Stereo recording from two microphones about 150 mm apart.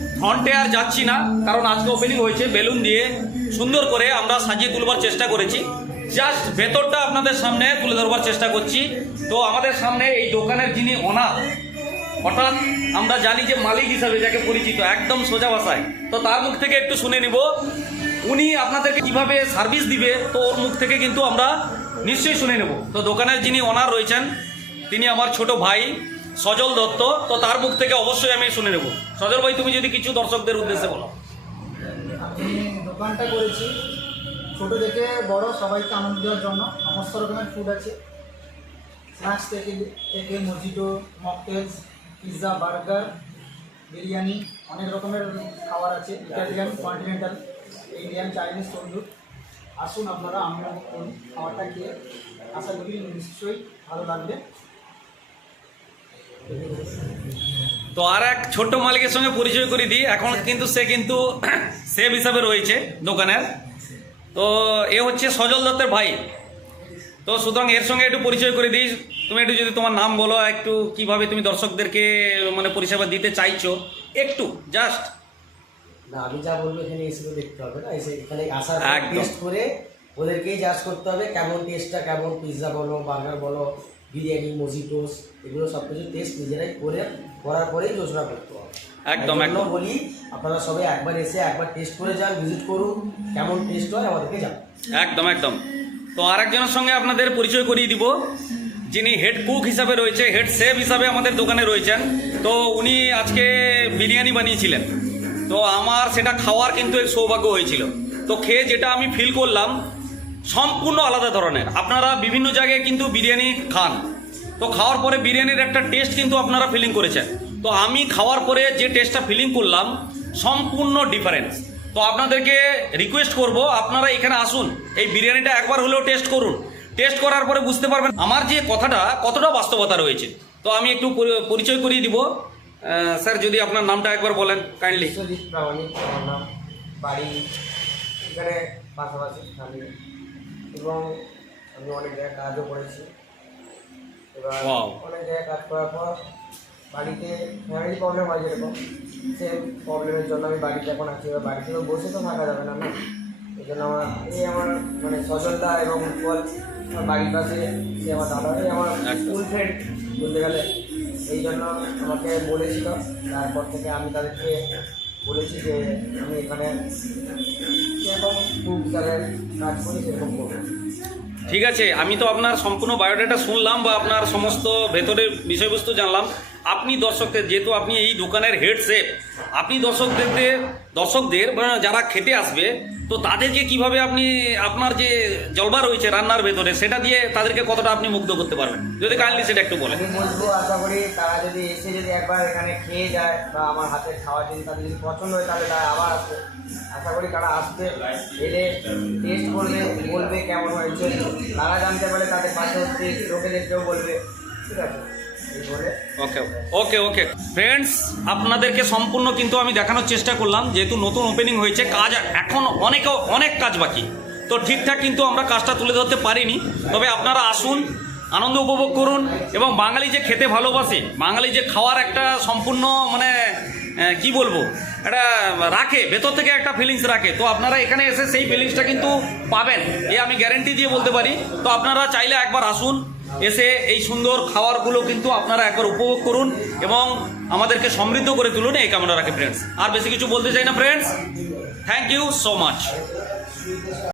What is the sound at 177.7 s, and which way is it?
Speech, 10° left (ahead or behind).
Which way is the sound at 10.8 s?
15° left (ahead or behind).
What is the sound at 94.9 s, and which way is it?
A man's voice, 5° left (ahead or behind).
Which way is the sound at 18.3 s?
15° left (ahead or behind).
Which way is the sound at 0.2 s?
Centre (ahead or behind).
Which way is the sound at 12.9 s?
15° left (ahead or behind).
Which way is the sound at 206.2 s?
5° left (ahead or behind).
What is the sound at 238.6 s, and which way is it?
A man's voice, 5° left (ahead or behind).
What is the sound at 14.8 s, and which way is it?
A man's voice, 15° left (ahead or behind).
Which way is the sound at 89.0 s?
5° left (ahead or behind).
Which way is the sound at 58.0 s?
5° left (ahead or behind).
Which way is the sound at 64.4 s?
5° left (ahead or behind).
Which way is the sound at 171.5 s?
10° left (ahead or behind).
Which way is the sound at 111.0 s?
5° left (ahead or behind).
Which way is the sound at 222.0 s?
10° left (ahead or behind).